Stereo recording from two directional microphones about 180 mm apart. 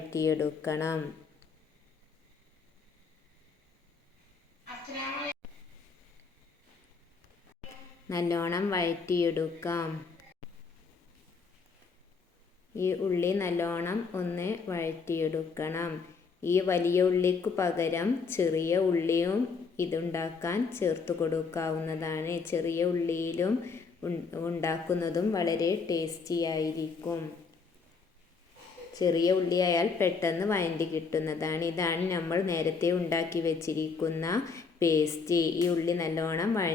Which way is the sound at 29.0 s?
20° left (ahead or behind).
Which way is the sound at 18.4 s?
15° left (ahead or behind).